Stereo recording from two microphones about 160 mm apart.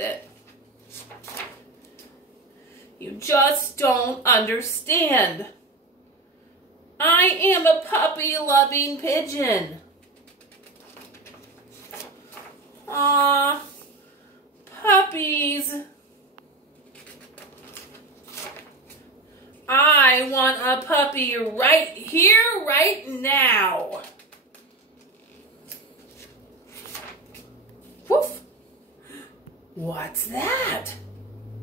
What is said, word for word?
it. You just don't understand. I am a puppy-loving pigeon. Aw, puppies. I want a puppy right here, right now. Woof. What's that?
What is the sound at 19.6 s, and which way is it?
A woman's voice, 15° left (ahead or behind).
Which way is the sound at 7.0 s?
10° left (ahead or behind).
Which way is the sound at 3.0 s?
15° left (ahead or behind).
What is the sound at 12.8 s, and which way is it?
A woman's voice, 15° left (ahead or behind).